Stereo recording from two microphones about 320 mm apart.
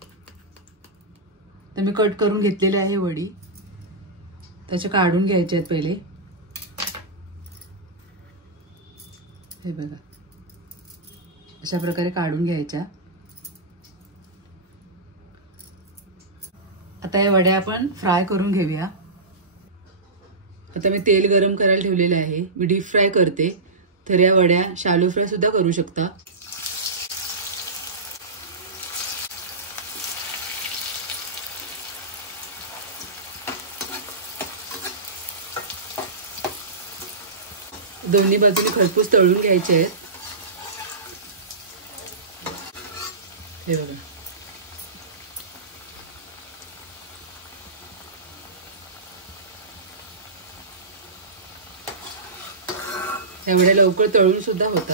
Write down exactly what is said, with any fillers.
तर मी कट करून घेतलेले आहे वडी, त्याचे काढून घ्यायचे आहेत पहिले. हे बघा अशा प्रकारे काढून घ्यायच्या. आता या वड्या आपण फ्राय करून घेऊया. आता मी तेल गरम करायला ठेवलेले आहे, मी डीप फ्राय करते. तर या वड्या शालो फ्राय सुद्धा करू शकता. दोन्ही बाजूने खरपूस तळून घ्यायचे आहेत. हे बघा एवढ्या लवकर तळून सुद्धा होतात.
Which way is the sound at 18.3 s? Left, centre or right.
Centre.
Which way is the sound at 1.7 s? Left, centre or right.
Centre.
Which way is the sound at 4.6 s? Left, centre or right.
Centre.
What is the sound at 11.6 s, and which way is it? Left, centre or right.
Speech, centre.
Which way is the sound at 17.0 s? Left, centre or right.
Centre.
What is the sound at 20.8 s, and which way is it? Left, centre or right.
A man's voice, right.